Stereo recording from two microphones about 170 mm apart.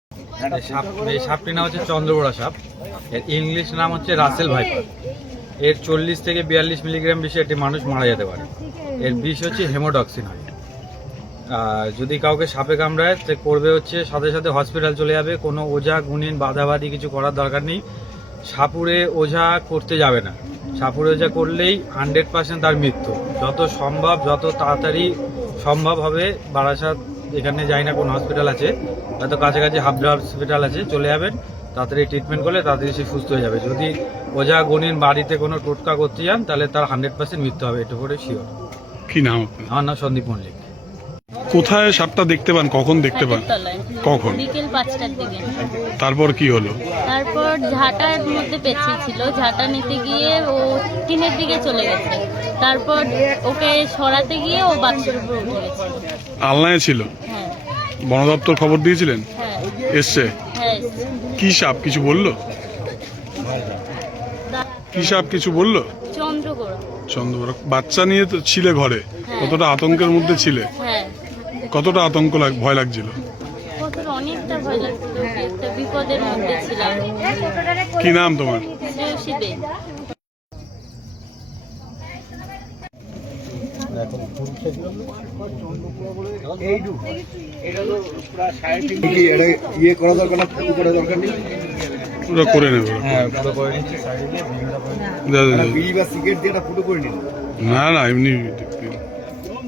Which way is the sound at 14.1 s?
Centre (ahead or behind).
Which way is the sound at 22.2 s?
Centre (ahead or behind).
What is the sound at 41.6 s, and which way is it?
A man's voice, 5° right (ahead or behind).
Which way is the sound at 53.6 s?
35° right (ahead or behind).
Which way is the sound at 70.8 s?
35° right (ahead or behind).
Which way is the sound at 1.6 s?
Centre (ahead or behind).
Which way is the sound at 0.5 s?
Centre (ahead or behind).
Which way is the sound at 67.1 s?
Centre (ahead or behind).